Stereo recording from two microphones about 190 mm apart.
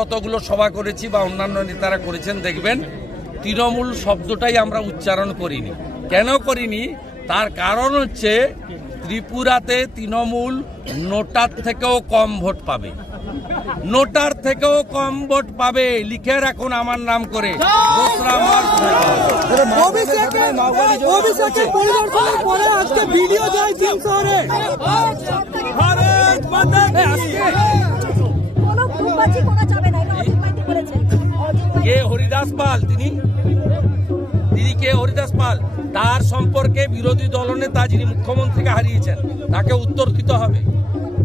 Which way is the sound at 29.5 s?
30° right (ahead or behind).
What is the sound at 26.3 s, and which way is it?
Music, 30° left (ahead or behind).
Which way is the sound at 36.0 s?
Centre (ahead or behind).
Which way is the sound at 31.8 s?
10° left (ahead or behind).